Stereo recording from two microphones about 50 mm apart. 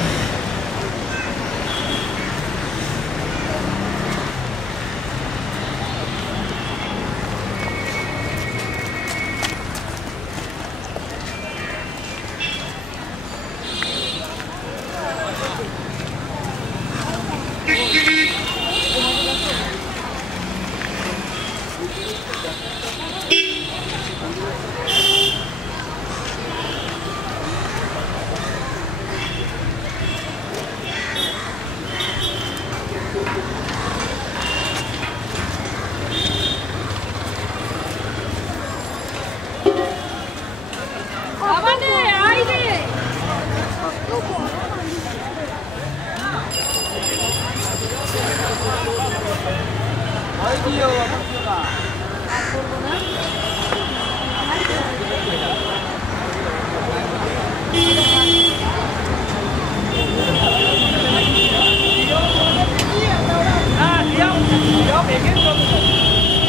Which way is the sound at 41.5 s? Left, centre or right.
Right.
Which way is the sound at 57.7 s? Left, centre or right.
Centre.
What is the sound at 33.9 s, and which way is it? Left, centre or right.
Vehicle, right.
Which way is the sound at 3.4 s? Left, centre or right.
Centre.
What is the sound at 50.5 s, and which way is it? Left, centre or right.
Vehicle, right.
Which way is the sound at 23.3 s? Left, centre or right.
Right.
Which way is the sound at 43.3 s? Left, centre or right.
Centre.